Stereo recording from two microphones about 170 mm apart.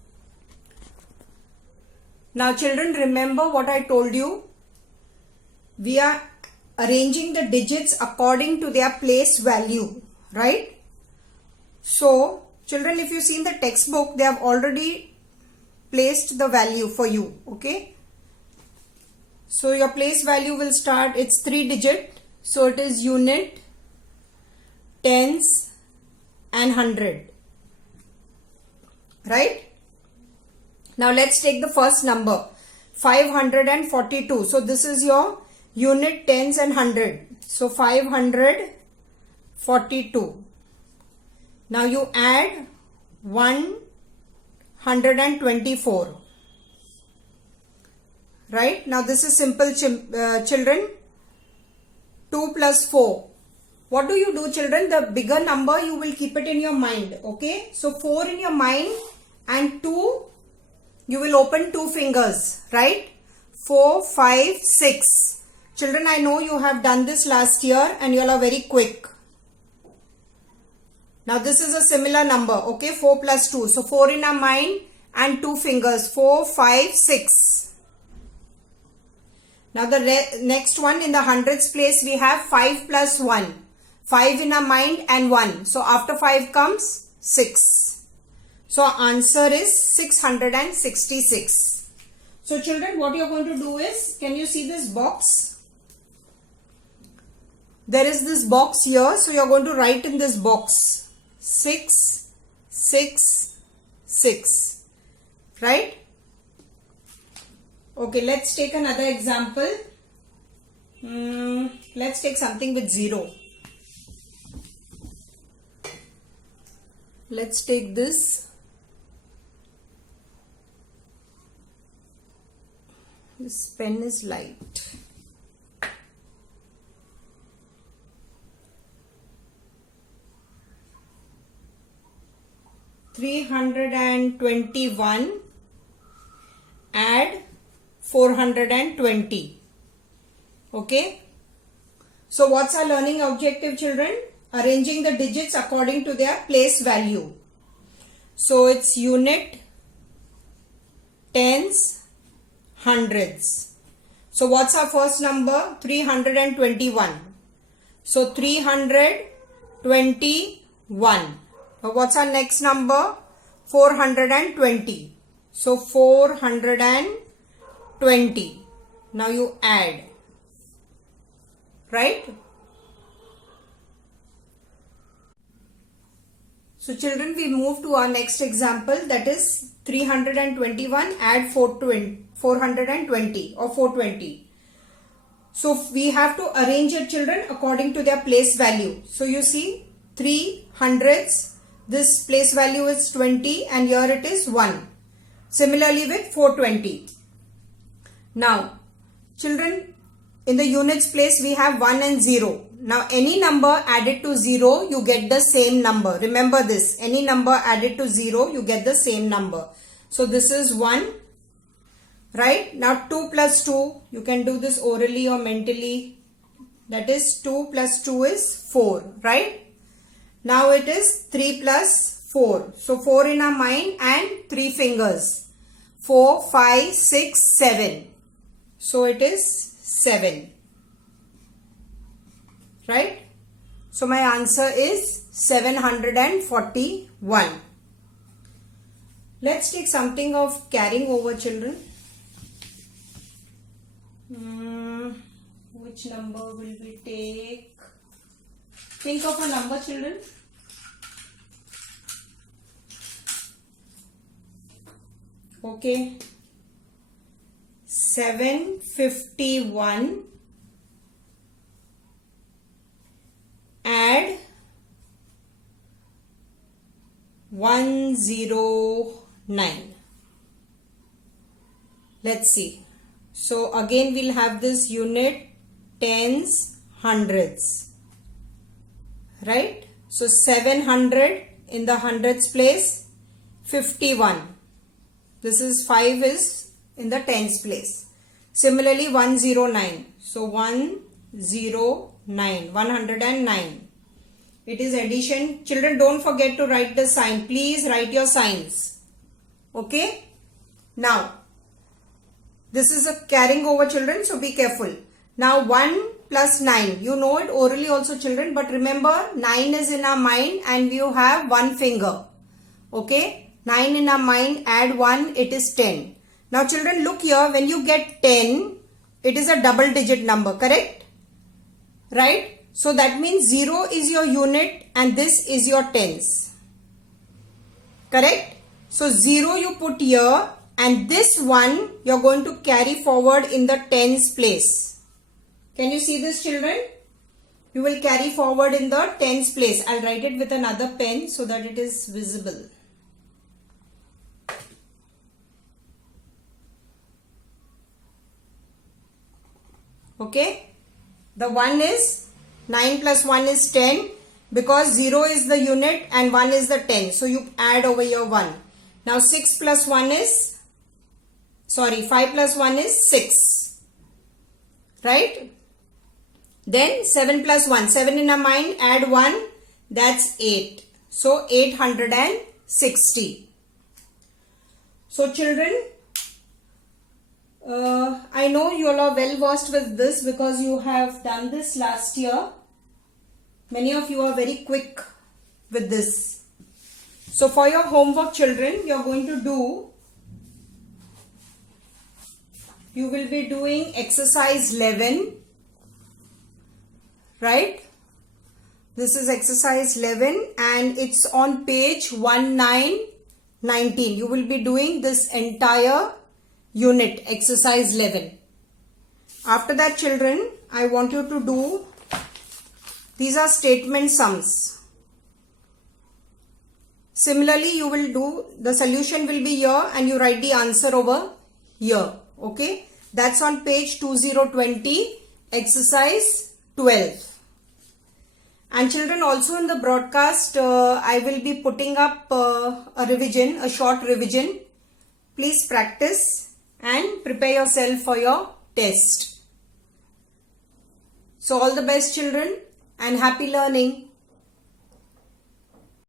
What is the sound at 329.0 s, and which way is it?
Speech, 25° left (ahead or behind).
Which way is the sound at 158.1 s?
35° left (ahead or behind).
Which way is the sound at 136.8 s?
35° left (ahead or behind).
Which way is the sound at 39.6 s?
25° left (ahead or behind).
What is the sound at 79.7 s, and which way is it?
A woman's voice, 30° left (ahead or behind).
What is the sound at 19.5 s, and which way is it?
A woman's voice, 25° left (ahead or behind).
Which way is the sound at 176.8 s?
20° left (ahead or behind).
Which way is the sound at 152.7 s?
40° left (ahead or behind).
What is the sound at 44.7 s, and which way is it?
A woman's voice, 25° left (ahead or behind).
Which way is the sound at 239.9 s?
30° left (ahead or behind).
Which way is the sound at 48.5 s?
20° left (ahead or behind).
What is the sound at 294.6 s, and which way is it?
A woman's voice, 40° left (ahead or behind).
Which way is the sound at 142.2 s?
25° left (ahead or behind).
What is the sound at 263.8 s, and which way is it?
Speech, 35° left (ahead or behind).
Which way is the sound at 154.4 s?
35° left (ahead or behind).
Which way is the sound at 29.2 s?
20° left (ahead or behind).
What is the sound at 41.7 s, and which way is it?
A woman's voice, 25° left (ahead or behind).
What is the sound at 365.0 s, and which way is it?
A woman's voice, 20° left (ahead or behind).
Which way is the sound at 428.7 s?
25° left (ahead or behind).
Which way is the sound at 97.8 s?
20° left (ahead or behind).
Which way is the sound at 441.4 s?
20° left (ahead or behind).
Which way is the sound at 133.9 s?
40° left (ahead or behind).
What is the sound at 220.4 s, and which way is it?
A woman's voice, 25° left (ahead or behind).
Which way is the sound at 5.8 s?
25° left (ahead or behind).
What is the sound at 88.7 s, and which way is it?
A woman's voice, 25° left (ahead or behind).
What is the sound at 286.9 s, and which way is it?
A woman's voice, 15° left (ahead or behind).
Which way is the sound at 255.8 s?
30° left (ahead or behind).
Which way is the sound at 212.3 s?
20° left (ahead or behind).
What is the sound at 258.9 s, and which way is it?
A woman's voice, 45° left (ahead or behind).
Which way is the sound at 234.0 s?
15° left (ahead or behind).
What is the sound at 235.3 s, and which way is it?
A woman's voice, 20° left (ahead or behind).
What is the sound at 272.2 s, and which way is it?
A woman's voice, 30° left (ahead or behind).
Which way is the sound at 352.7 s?
20° left (ahead or behind).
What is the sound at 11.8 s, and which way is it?
A woman's voice, 25° left (ahead or behind).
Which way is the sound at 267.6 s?
40° left (ahead or behind).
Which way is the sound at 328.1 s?
20° left (ahead or behind).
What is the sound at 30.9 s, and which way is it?
A woman's voice, 25° left (ahead or behind).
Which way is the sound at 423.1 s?
20° left (ahead or behind).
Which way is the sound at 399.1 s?
20° left (ahead or behind).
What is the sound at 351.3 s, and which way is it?
A woman's voice, 10° left (ahead or behind).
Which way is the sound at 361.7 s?
30° left (ahead or behind).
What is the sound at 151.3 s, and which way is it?
A woman's voice, 35° left (ahead or behind).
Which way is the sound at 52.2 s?
20° left (ahead or behind).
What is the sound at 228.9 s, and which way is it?
Speech, 30° left (ahead or behind).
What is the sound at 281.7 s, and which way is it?
A woman's voice, 30° left (ahead or behind).